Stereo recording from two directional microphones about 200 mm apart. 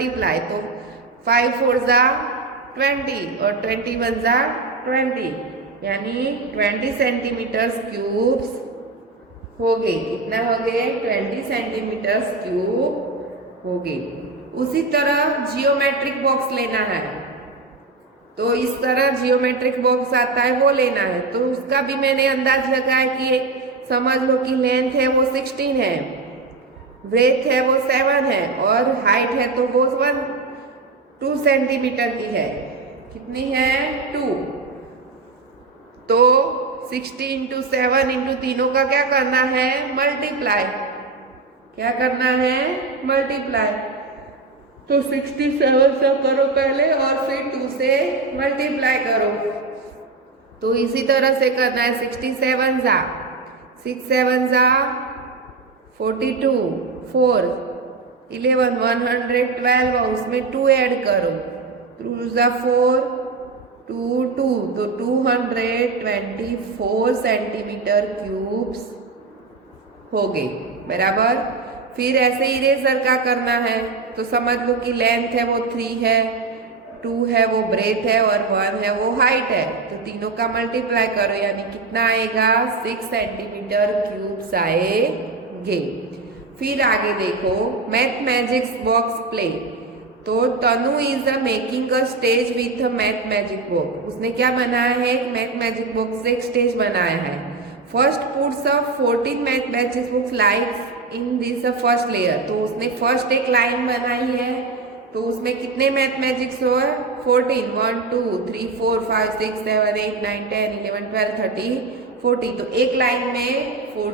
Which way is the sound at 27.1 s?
55° right (ahead or behind).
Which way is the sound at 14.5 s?
50° right (ahead or behind).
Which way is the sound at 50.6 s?
50° right (ahead or behind).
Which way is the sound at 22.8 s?
50° right (ahead or behind).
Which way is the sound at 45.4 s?
50° right (ahead or behind).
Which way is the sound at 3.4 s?
50° right (ahead or behind).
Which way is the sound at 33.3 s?
50° right (ahead or behind).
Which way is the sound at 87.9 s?
55° right (ahead or behind).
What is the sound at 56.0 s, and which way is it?
A woman's voice, 50° right (ahead or behind).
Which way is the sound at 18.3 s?
50° right (ahead or behind).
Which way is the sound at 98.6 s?
55° right (ahead or behind).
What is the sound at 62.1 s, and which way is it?
A woman's voice, 55° right (ahead or behind).